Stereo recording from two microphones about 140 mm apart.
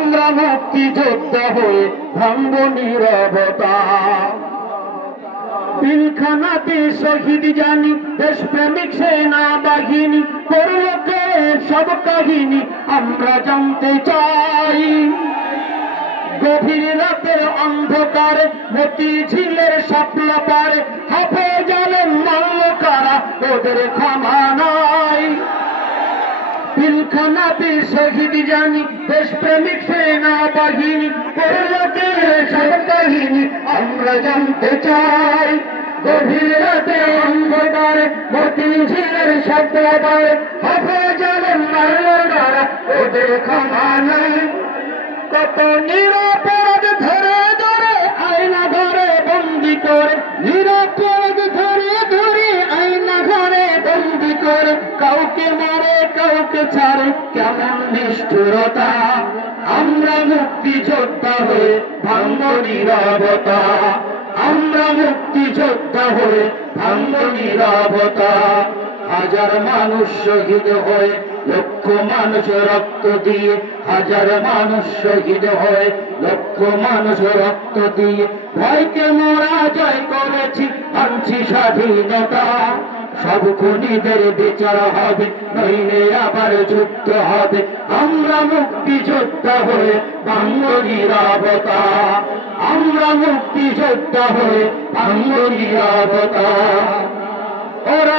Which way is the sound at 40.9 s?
25° left (ahead or behind).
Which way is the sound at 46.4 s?
65° right (ahead or behind).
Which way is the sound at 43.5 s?
35° left (ahead or behind).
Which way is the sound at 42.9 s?
10° left (ahead or behind).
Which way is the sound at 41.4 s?
35° left (ahead or behind).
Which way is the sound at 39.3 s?
35° left (ahead or behind).